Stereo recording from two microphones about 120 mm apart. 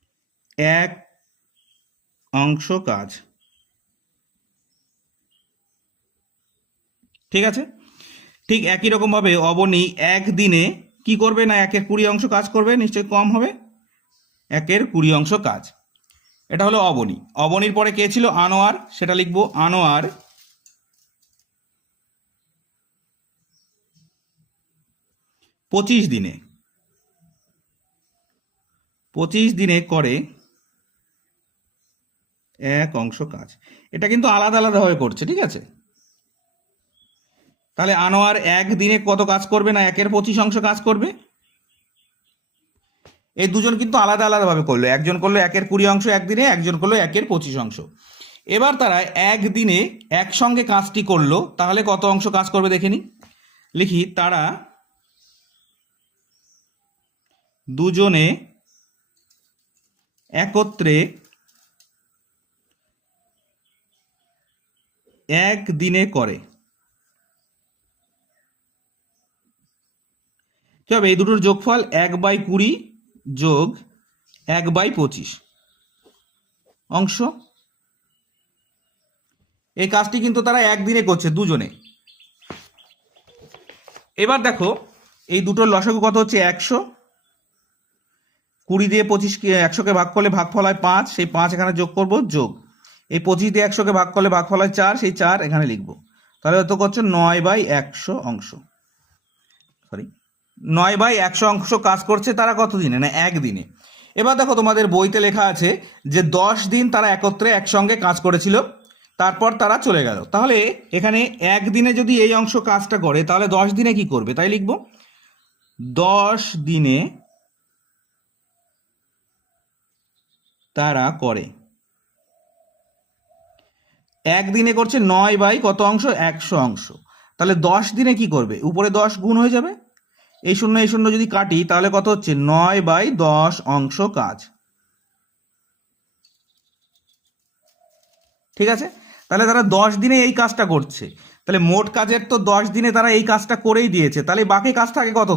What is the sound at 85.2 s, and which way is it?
A man's voice, 35° right (ahead or behind).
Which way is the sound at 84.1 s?
10° right (ahead or behind).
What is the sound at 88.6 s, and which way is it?
Speech, 30° right (ahead or behind).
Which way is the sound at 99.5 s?
25° right (ahead or behind).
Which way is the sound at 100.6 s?
15° right (ahead or behind).